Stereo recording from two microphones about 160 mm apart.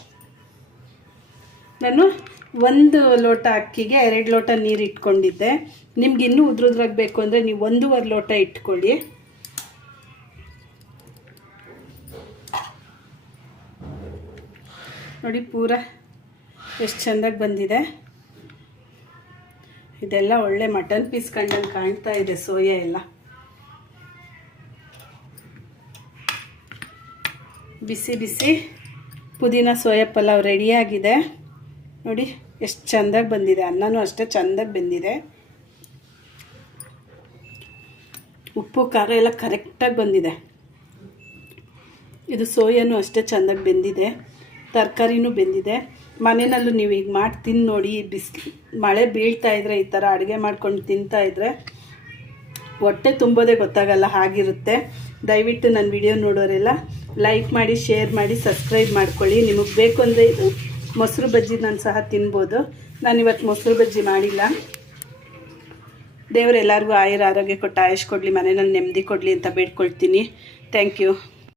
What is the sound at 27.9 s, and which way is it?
A woman's voice, 65° left (ahead or behind).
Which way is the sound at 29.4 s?
50° left (ahead or behind).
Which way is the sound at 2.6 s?
60° left (ahead or behind).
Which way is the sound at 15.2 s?
75° left (ahead or behind).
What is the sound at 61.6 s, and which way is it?
Speech, 45° left (ahead or behind).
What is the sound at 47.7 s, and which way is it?
Speech, 50° left (ahead or behind).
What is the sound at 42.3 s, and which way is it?
A woman's voice, 45° left (ahead or behind).